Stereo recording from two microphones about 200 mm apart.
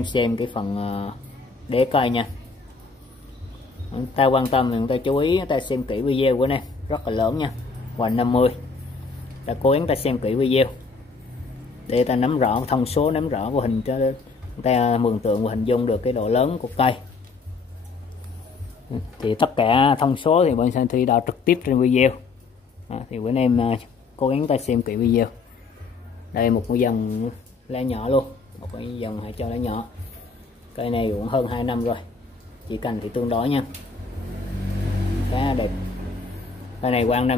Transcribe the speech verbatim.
xem cái phần đế cây nha. Chúng ta quan tâm thì chúng ta chú ý, chúng ta xem kỹ video của em rất là lớn nha, hoành năm mươi. Ta cố gắng ta xem kỹ video để ta nắm rõ thông số, nắm rõ của hình, cho ta mường tượng và hình dung được cái độ lớn của cây. Thì tất cả thông số thì bên sẽ thi đo trực tiếp trên video. À, thì bữa nay em cố gắng ta xem kỹ video. Đây một cái dòng lá nhỏ luôn, một cái dòng hạt cho lá nhỏ. Cây này cũng hơn hai năm rồi, chỉ cành thì tương đối nha, khá đẹp. Cây này quang năm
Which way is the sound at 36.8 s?
30° left (ahead or behind).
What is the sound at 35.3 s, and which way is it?
Speech, 25° left (ahead or behind).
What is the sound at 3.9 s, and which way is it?
Speech, 25° left (ahead or behind).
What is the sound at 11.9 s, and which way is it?
Speech, 30° left (ahead or behind).